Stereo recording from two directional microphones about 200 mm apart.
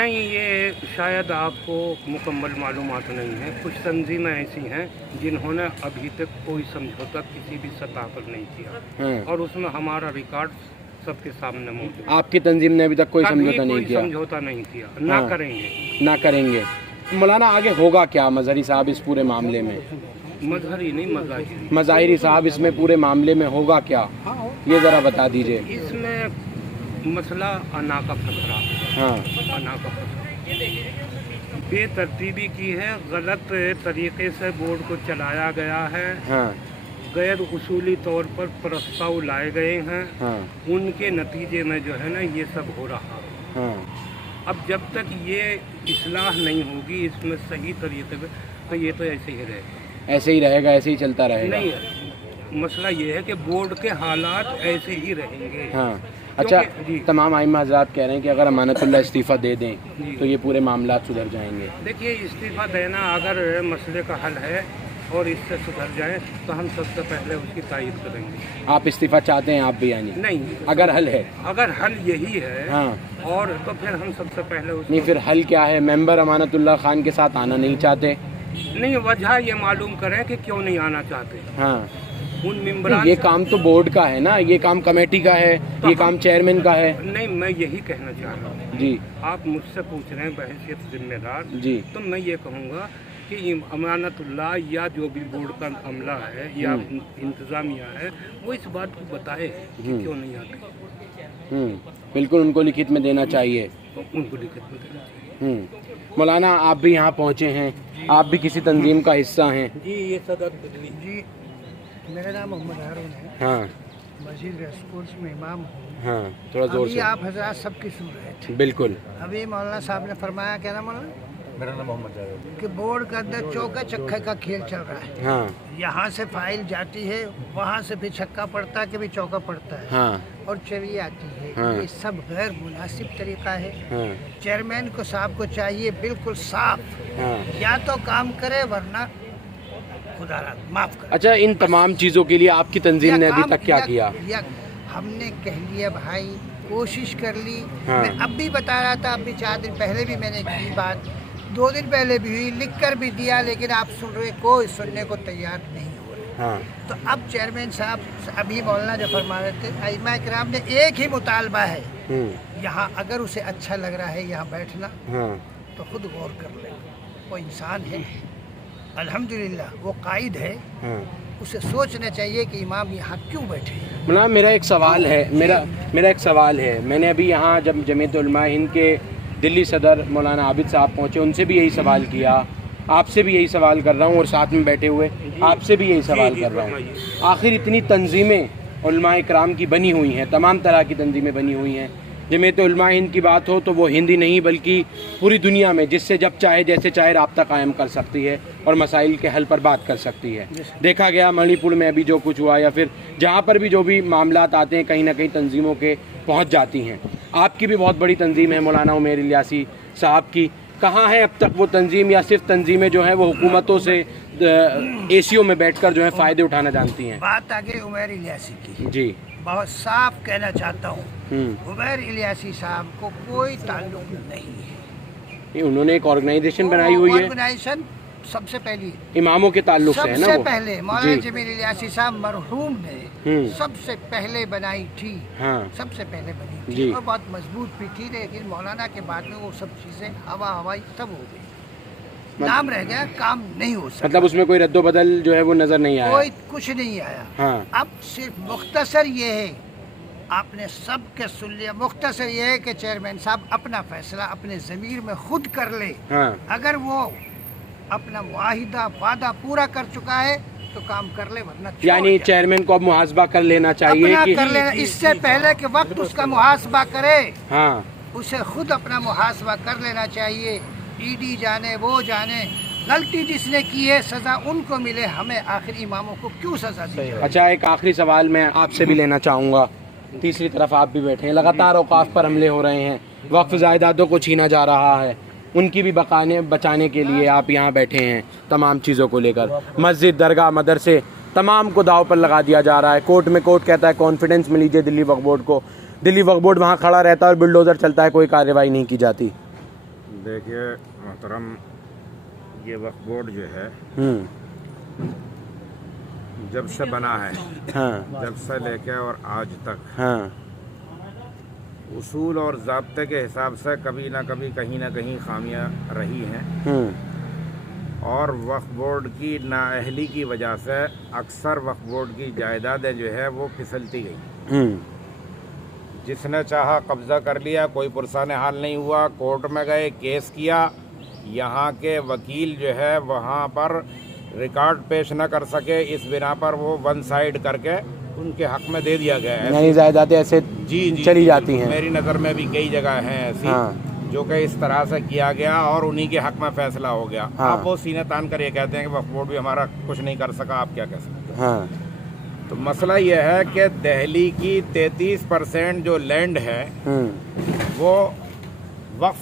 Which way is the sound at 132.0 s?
5° left (ahead or behind).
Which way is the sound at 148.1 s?
5° left (ahead or behind).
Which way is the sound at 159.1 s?
5° left (ahead or behind).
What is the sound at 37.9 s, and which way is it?
Speech, centre (ahead or behind).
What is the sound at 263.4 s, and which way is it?
Speech, 30° right (ahead or behind).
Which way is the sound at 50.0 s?
25° right (ahead or behind).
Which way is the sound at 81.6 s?
25° right (ahead or behind).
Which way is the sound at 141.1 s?
25° right (ahead or behind).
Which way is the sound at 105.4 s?
25° right (ahead or behind).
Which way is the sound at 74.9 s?
25° right (ahead or behind).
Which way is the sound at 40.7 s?
5° left (ahead or behind).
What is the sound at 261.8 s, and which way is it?
A man's voice, 30° right (ahead or behind).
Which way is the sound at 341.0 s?
15° right (ahead or behind).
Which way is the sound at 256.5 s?
5° left (ahead or behind).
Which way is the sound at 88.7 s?
25° right (ahead or behind).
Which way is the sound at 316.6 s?
10° right (ahead or behind).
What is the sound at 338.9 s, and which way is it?
Speech, 5° right (ahead or behind).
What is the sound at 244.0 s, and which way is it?
A man's voice, 30° right (ahead or behind).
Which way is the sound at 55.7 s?
25° right (ahead or behind).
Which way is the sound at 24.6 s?
30° right (ahead or behind).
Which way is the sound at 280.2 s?
35° right (ahead or behind).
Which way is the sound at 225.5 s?
30° right (ahead or behind).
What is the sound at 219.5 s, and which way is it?
Speech, 5° left (ahead or behind).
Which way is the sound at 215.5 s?
30° right (ahead or behind).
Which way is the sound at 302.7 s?
15° left (ahead or behind).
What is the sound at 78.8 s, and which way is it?
Speech, 5° left (ahead or behind).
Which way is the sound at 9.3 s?
Centre (ahead or behind).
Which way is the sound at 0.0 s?
5° left (ahead or behind).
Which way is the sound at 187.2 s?
20° right (ahead or behind).